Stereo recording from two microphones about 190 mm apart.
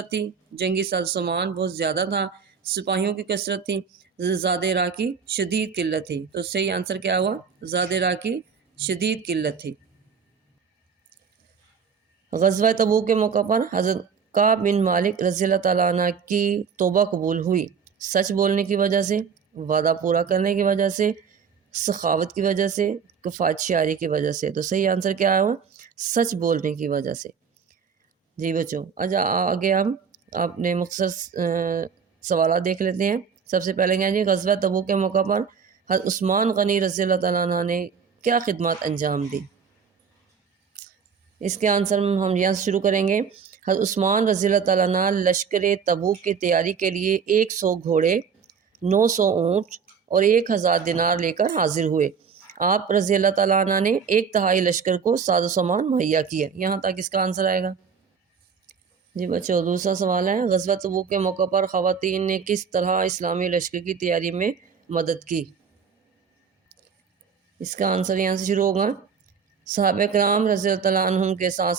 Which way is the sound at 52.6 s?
45° right (ahead or behind).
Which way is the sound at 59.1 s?
45° right (ahead or behind).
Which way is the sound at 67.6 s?
45° right (ahead or behind).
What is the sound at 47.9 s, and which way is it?
Speech, 45° right (ahead or behind).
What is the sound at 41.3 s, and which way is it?
Speech, 40° right (ahead or behind).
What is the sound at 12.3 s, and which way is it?
A man's voice, 40° right (ahead or behind).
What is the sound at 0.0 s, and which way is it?
Speech, 55° right (ahead or behind).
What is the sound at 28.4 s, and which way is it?
Speech, 45° right (ahead or behind).